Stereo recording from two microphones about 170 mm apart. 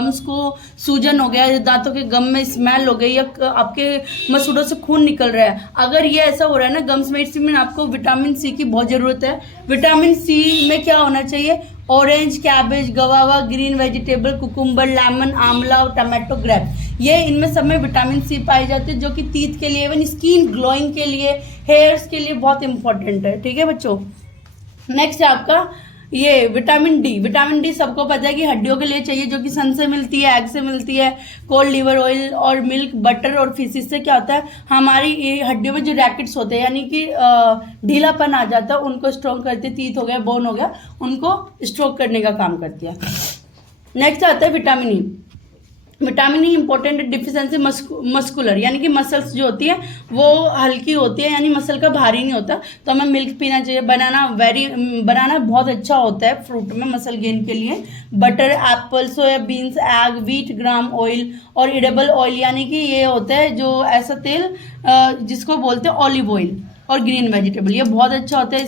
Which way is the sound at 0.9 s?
60° left (ahead or behind).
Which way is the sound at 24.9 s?
40° left (ahead or behind).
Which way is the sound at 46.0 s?
45° left (ahead or behind).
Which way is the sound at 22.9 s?
50° left (ahead or behind).